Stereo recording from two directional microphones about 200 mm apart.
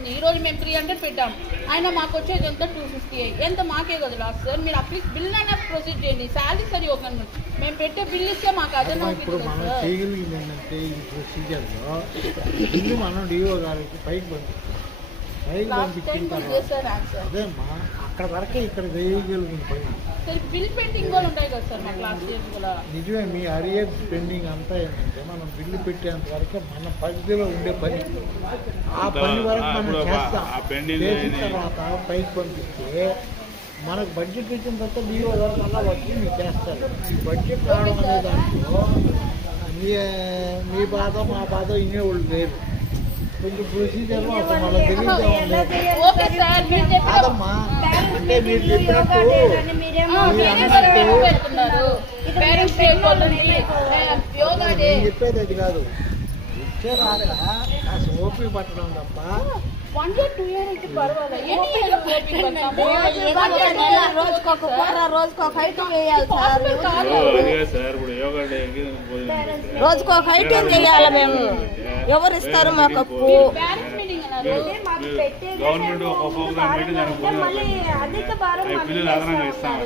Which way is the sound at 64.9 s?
25° left (ahead or behind).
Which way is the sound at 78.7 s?
5° left (ahead or behind).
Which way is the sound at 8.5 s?
20° left (ahead or behind).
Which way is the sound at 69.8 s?
20° left (ahead or behind).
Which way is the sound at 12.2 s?
25° left (ahead or behind).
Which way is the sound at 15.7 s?
15° left (ahead or behind).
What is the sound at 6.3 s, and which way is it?
A woman's voice, 20° left (ahead or behind).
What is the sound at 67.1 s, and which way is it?
A man's voice, 5° left (ahead or behind).